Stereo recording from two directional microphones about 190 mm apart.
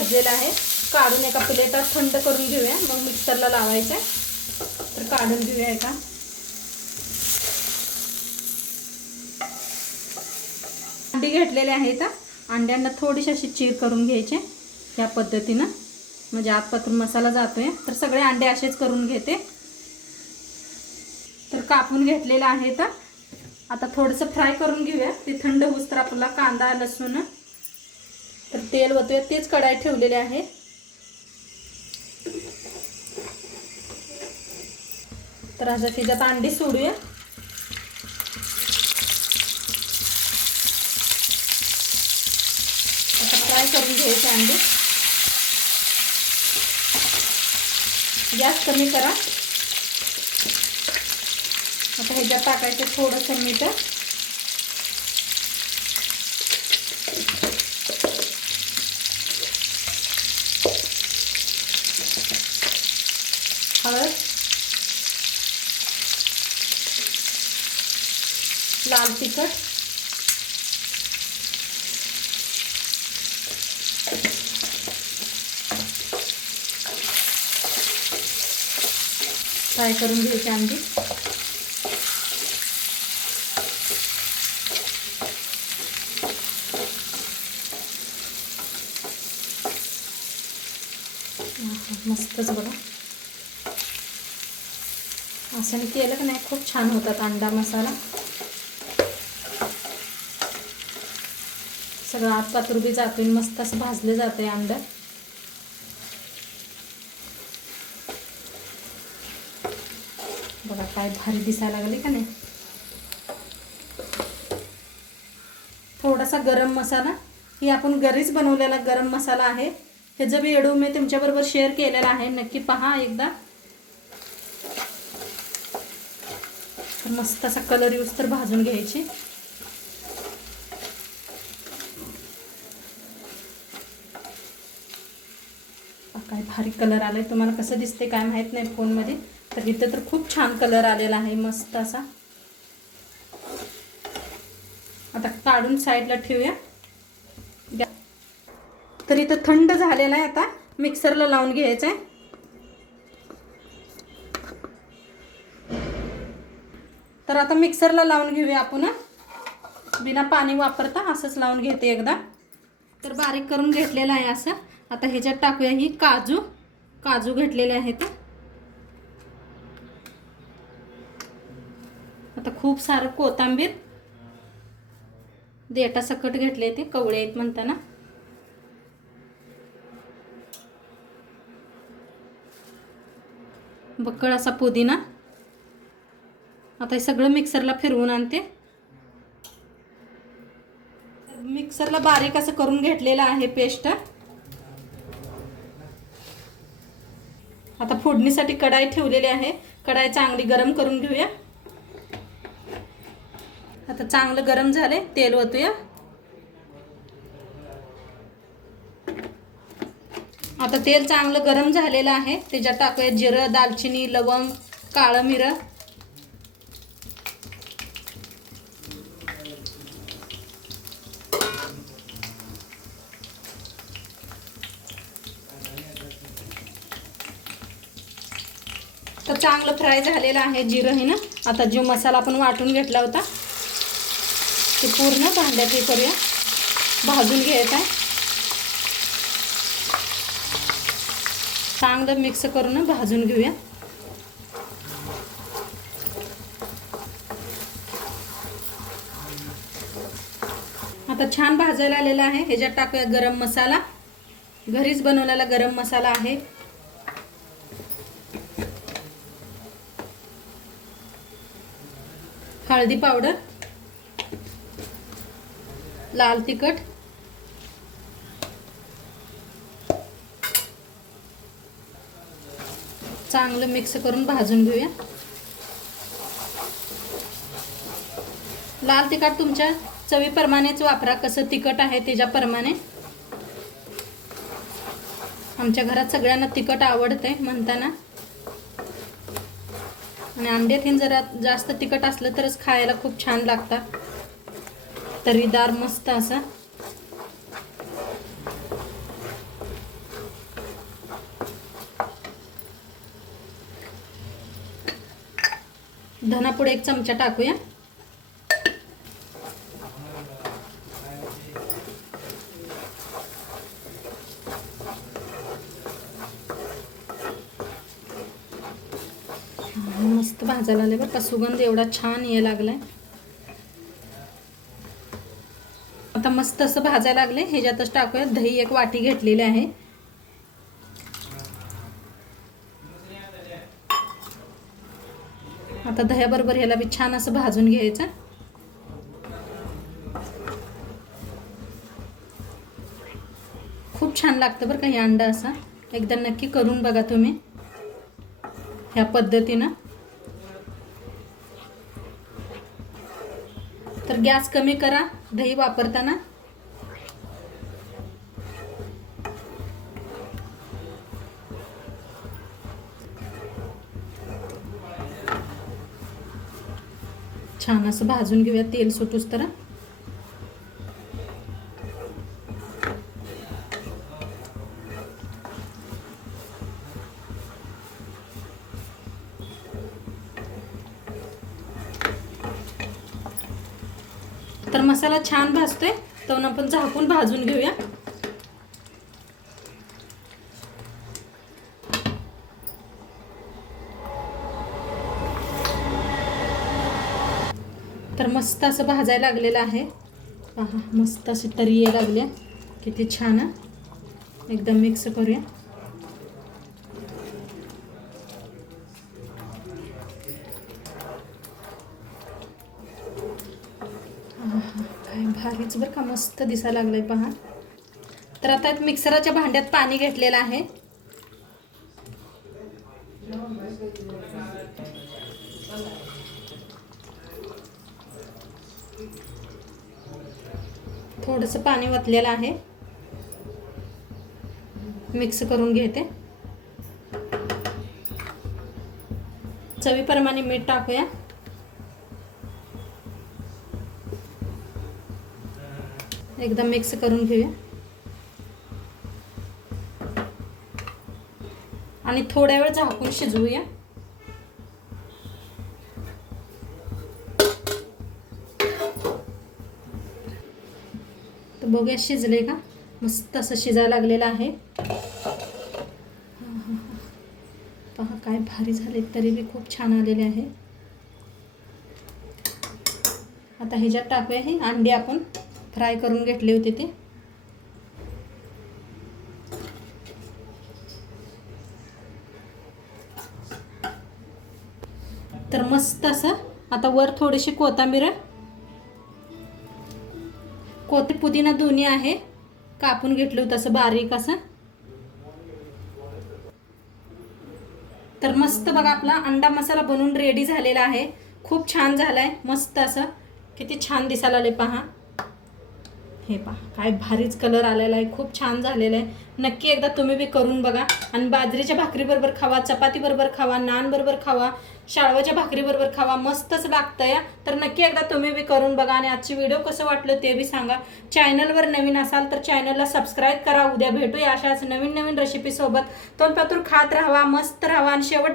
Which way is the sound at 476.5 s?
30° left (ahead or behind).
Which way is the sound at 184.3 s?
35° right (ahead or behind).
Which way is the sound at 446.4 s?
45° left (ahead or behind).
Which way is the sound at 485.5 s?
35° left (ahead or behind).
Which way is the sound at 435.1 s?
50° left (ahead or behind).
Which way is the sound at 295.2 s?
45° left (ahead or behind).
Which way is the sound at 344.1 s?
50° left (ahead or behind).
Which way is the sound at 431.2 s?
45° left (ahead or behind).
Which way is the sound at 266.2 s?
45° left (ahead or behind).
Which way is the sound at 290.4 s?
45° left (ahead or behind).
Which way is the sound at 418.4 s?
45° left (ahead or behind).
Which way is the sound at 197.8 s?
45° left (ahead or behind).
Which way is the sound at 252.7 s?
45° left (ahead or behind).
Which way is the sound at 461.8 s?
45° left (ahead or behind).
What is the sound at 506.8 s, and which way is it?
A woman's voice, 40° left (ahead or behind).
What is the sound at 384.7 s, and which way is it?
A woman's voice, 40° left (ahead or behind).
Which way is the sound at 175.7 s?
40° right (ahead or behind).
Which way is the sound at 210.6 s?
40° left (ahead or behind).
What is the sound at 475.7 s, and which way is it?
A woman's voice, 50° left (ahead or behind).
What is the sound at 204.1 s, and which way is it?
A woman's voice, 55° left (ahead or behind).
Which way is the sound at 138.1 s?
40° left (ahead or behind).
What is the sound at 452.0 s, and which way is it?
Speech, 45° left (ahead or behind).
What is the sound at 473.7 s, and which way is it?
A woman's voice, 30° left (ahead or behind).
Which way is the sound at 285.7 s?
50° left (ahead or behind).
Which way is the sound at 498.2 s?
55° left (ahead or behind).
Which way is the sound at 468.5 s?
45° left (ahead or behind).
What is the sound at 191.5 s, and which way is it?
A woman's voice, 40° right (ahead or behind).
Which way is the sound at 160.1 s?
25° left (ahead or behind).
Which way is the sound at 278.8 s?
45° left (ahead or behind).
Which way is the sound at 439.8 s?
35° left (ahead or behind).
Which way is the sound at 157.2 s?
20° left (ahead or behind).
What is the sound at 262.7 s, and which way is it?
Speech, 45° left (ahead or behind).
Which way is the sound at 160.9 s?
20° left (ahead or behind).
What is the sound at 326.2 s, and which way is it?
A woman's voice, 45° left (ahead or behind).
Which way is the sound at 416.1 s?
45° left (ahead or behind).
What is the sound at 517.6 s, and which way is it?
A woman's voice, 15° left (ahead or behind).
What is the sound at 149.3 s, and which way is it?
A woman's voice, 20° left (ahead or behind).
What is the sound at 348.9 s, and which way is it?
A woman's voice, 45° left (ahead or behind).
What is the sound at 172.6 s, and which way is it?
A woman's voice, 35° right (ahead or behind).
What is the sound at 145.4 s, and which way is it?
A woman's voice, 35° left (ahead or behind).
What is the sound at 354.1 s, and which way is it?
A woman's voice, 40° left (ahead or behind).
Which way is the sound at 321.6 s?
45° left (ahead or behind).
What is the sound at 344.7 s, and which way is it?
A woman's voice, 50° left (ahead or behind).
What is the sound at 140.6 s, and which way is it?
A woman's voice, 35° left (ahead or behind).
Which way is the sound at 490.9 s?
40° left (ahead or behind).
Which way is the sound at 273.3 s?
45° left (ahead or behind).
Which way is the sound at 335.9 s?
50° left (ahead or behind).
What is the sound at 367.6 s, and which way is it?
A woman's voice, 45° left (ahead or behind).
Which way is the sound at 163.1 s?
40° right (ahead or behind).